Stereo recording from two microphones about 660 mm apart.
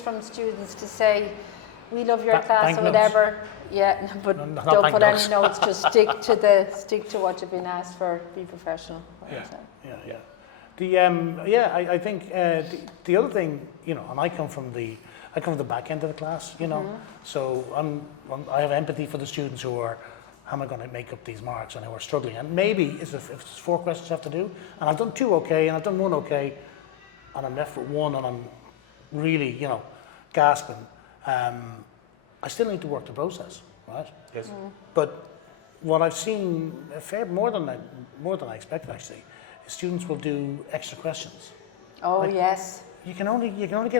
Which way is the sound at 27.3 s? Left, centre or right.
Left.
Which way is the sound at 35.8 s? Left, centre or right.
Left.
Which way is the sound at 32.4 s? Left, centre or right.
Left.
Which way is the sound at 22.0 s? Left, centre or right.
Left.